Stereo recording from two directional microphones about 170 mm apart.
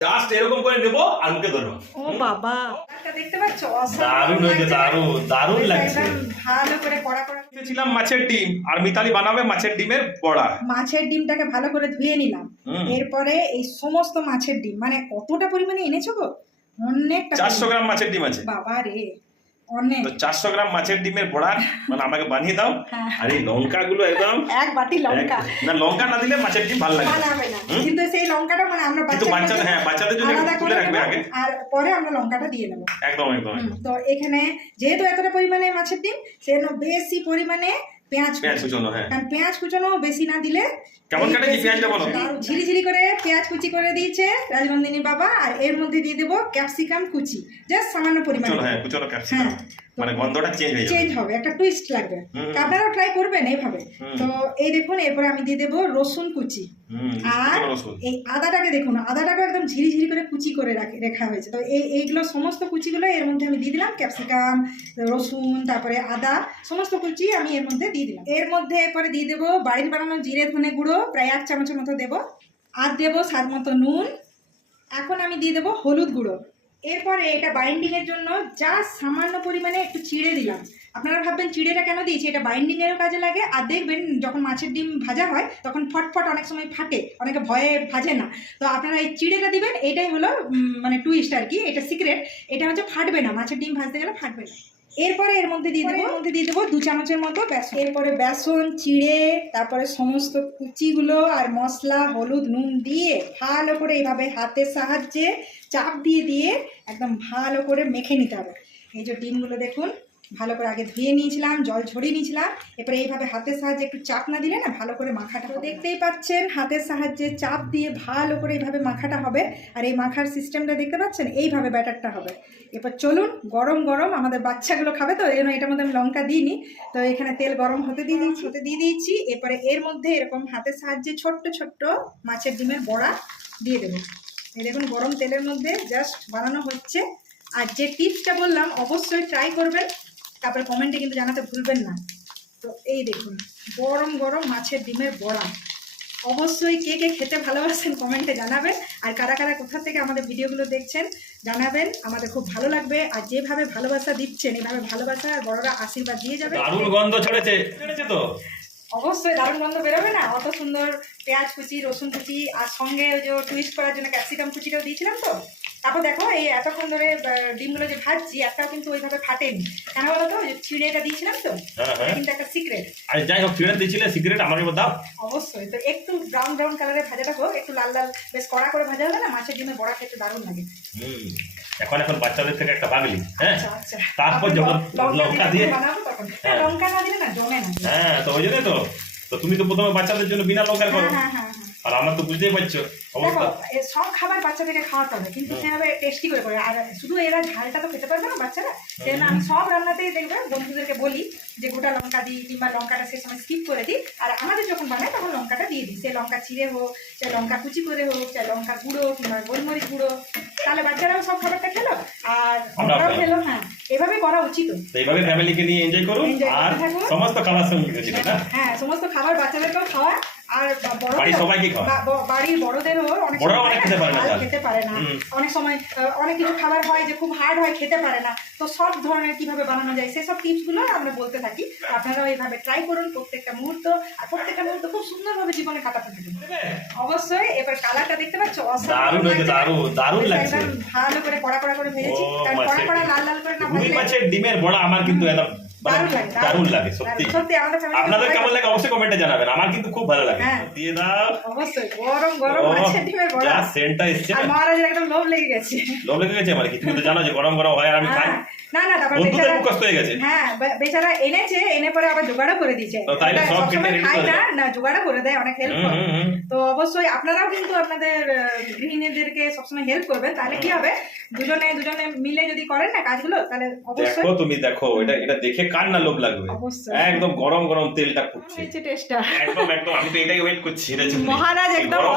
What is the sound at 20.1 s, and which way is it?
A man's voice, 5° left (ahead or behind).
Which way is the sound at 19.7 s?
25° left (ahead or behind).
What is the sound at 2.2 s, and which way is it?
A man's voice, 5° right (ahead or behind).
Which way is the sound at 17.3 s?
5° left (ahead or behind).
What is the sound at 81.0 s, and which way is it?
A woman's voice, 30° left (ahead or behind).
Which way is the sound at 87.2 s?
30° left (ahead or behind).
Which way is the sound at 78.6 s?
30° left (ahead or behind).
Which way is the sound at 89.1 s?
30° left (ahead or behind).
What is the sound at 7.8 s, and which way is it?
A man's voice, centre (ahead or behind).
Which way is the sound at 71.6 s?
25° left (ahead or behind).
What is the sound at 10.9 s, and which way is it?
Speech, 20° left (ahead or behind).